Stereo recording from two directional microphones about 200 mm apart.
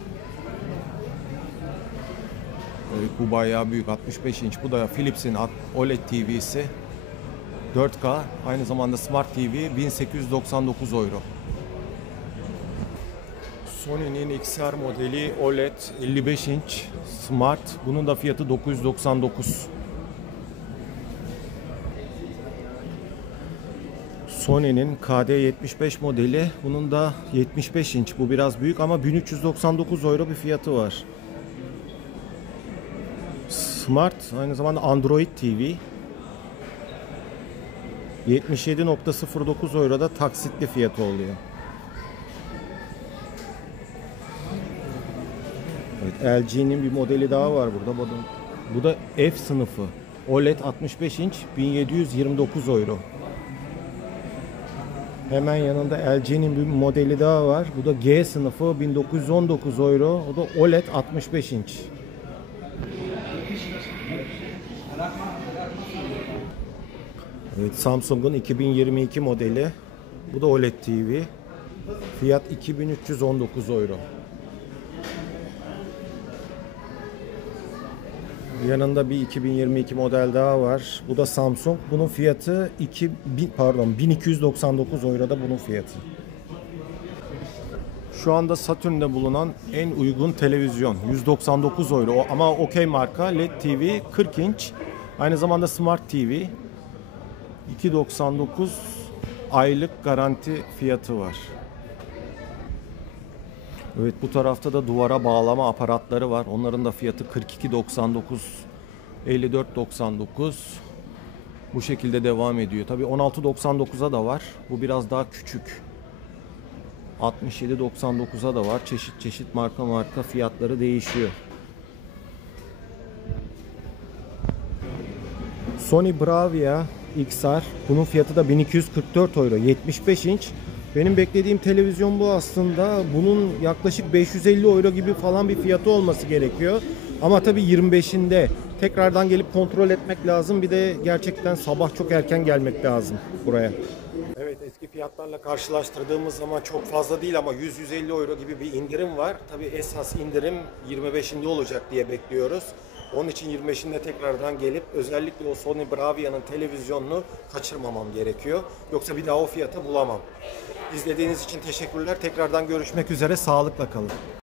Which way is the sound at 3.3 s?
20° left (ahead or behind).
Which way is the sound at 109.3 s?
20° left (ahead or behind).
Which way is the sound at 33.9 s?
30° left (ahead or behind).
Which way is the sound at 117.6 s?
15° left (ahead or behind).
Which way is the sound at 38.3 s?
25° left (ahead or behind).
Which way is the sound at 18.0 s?
25° left (ahead or behind).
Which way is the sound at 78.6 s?
30° left (ahead or behind).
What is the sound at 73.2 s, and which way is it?
A man's voice, 25° left (ahead or behind).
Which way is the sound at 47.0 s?
15° left (ahead or behind).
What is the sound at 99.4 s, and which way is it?
A man's voice, 25° left (ahead or behind).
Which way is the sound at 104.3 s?
15° left (ahead or behind).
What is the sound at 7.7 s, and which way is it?
A man's voice, 20° left (ahead or behind).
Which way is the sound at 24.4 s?
30° left (ahead or behind).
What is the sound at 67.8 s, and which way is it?
Speech, 20° left (ahead or behind).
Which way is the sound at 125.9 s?
15° left (ahead or behind).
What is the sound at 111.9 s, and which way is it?
Speech, 20° left (ahead or behind).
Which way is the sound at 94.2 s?
25° left (ahead or behind).